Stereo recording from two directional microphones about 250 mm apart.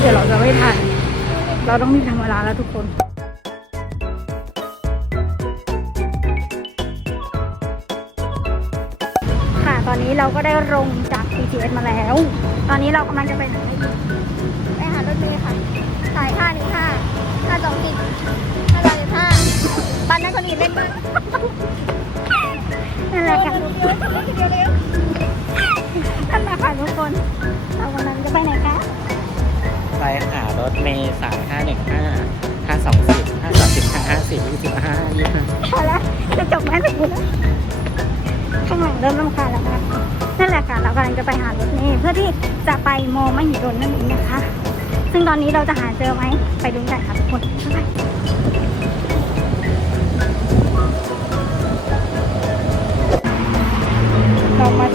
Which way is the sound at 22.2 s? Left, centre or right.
Centre.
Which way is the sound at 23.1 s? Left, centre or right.
Centre.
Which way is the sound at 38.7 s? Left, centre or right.
Centre.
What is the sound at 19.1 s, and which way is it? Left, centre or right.
Music, centre.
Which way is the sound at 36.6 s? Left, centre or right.
Centre.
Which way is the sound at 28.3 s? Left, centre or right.
Left.